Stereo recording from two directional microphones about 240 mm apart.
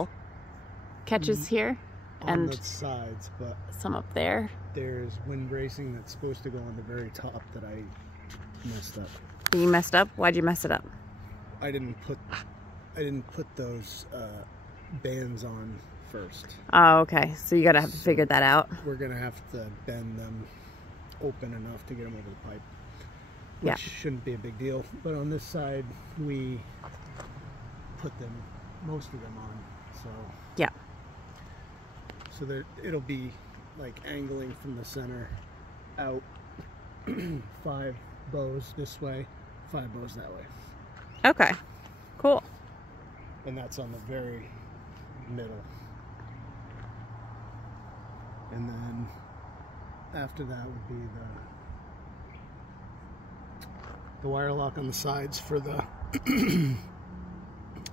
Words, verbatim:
catches mm, here. On and the sides, but some up there. There's wind racing that's supposed to go on the very top that I messed up. You messed up? Why'd you mess it up? I didn't put I didn't put those uh, bands on first. Oh, okay. So you gotta have to so figure that out. We're gonna have to bend them open enough to get them over the pipe. Which yeah. shouldn't be a big deal. But on this side, we put them, most of them on. So yeah. So that it'll be like angling from the center out five bows this way, five bows that way. Okay, cool. And that's on the very middle. And then after that would be the the wire lock on the sides for the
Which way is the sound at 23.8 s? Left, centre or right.
Right.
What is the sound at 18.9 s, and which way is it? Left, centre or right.
Speech, right.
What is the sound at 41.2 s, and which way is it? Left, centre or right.
Speech, centre.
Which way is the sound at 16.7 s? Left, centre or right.
Centre.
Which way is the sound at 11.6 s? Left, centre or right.
Right.